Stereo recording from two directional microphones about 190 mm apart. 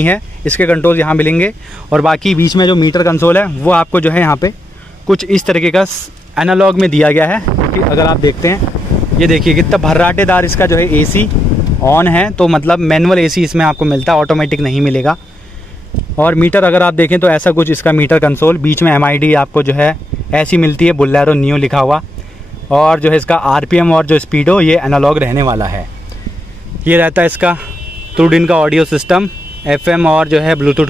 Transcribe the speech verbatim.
है, इसके कंट्रोल यहाँ मिलेंगे। और बाकी बीच में जो मीटर कंसोल है वो आपको जो है यहाँ पे कुछ इस तरीके का एनालॉग में दिया गया है कि अगर आप देखते हैं, ये देखिए कितना भर्राटेदार इसका जो है एसी ऑन है। तो मतलब मैनुअल एसी इसमें आपको मिलता है, ऑटोमेटिक नहीं मिलेगा। और मीटर अगर आप देखें तो ऐसा कुछ इसका मीटर कंसोल, बीच में एम आई डी आपको जो है ऐसी मिलती है, बोलेरो न्यू लिखा हुआ। और जो है इसका आर पी एम और जो स्पीडो ये एनालॉग रहने वाला है। ये रहता है इसका टू डिन का ऑडियो सिस्टम, एफ एम और जो है ब्लूटूथ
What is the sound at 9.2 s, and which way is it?
Speech, centre (ahead or behind).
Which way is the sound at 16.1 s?
10° left (ahead or behind).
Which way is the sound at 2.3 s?
20° left (ahead or behind).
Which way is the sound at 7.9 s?
20° left (ahead or behind).